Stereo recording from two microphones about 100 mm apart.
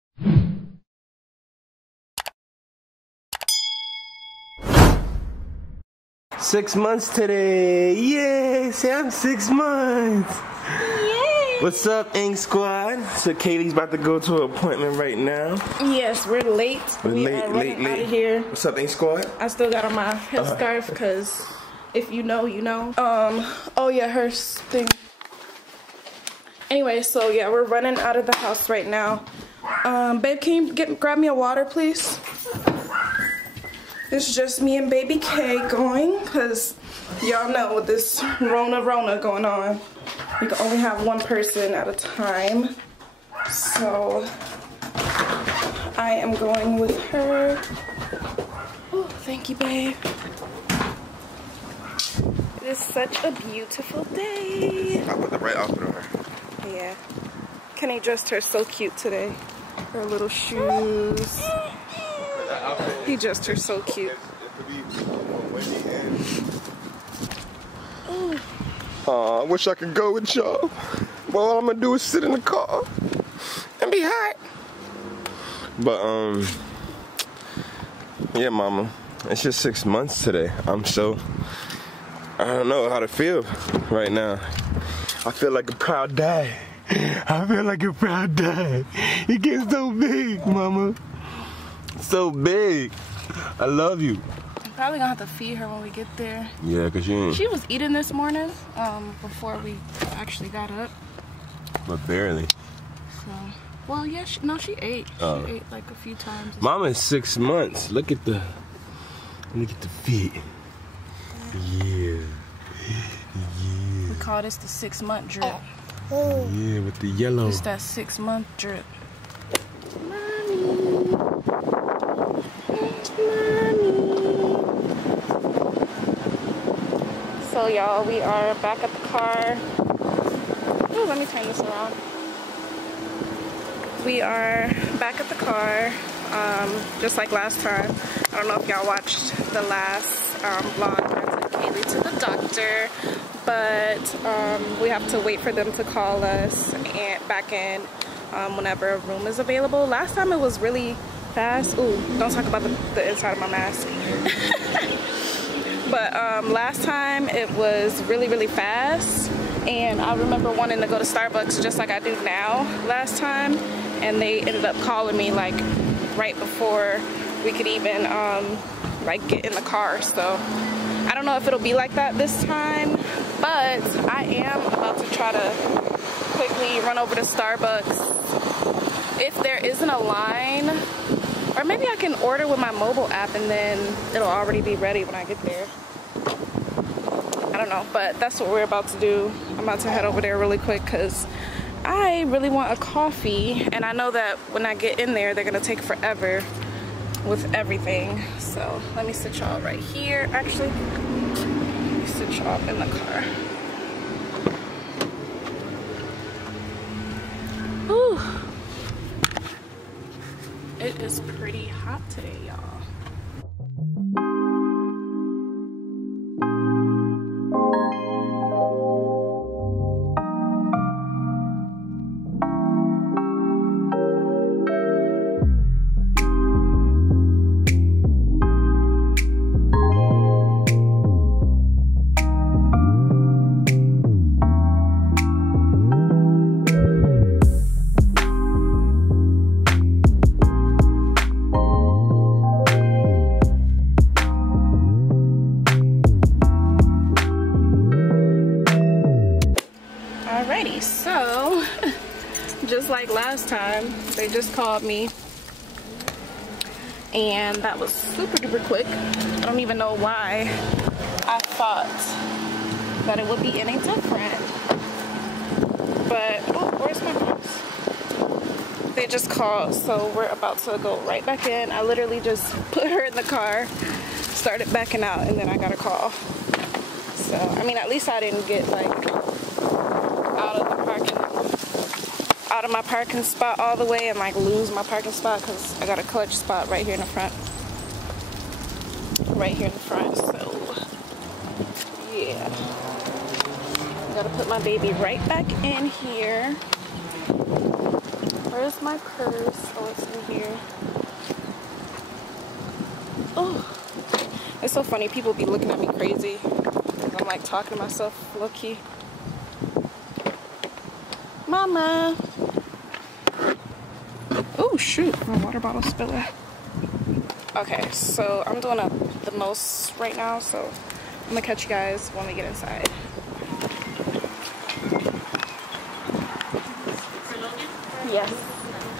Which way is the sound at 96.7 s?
15° right (ahead or behind).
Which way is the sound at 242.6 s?
Centre (ahead or behind).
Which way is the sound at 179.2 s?
15° right (ahead or behind).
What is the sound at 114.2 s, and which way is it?
Speech, 30° left (ahead or behind).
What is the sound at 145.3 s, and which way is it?
Speech, 10° right (ahead or behind).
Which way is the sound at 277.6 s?
25° left (ahead or behind).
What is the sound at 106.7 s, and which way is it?
Speech, centre (ahead or behind).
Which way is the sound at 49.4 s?
5° left (ahead or behind).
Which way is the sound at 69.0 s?
Centre (ahead or behind).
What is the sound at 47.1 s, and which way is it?
Speech, 20° left (ahead or behind).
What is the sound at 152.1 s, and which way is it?
Speech, 5° right (ahead or behind).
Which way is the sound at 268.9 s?
5° left (ahead or behind).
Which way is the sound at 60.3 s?
20° left (ahead or behind).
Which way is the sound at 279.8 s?
55° left (ahead or behind).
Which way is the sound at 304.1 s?
45° left (ahead or behind).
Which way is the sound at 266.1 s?
15° left (ahead or behind).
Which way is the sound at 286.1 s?
20° right (ahead or behind).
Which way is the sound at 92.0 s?
10° right (ahead or behind).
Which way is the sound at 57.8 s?
25° right (ahead or behind).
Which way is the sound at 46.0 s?
15° left (ahead or behind).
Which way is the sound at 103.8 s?
10° left (ahead or behind).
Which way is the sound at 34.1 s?
Centre (ahead or behind).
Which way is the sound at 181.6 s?
10° right (ahead or behind).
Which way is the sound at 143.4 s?
5° right (ahead or behind).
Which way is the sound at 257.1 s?
5° left (ahead or behind).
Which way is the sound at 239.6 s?
Centre (ahead or behind).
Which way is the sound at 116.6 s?
5° right (ahead or behind).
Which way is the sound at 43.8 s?
5° left (ahead or behind).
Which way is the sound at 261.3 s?
Centre (ahead or behind).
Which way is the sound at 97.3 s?
10° left (ahead or behind).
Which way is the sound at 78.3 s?
5° left (ahead or behind).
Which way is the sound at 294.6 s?
25° left (ahead or behind).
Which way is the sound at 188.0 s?
15° right (ahead or behind).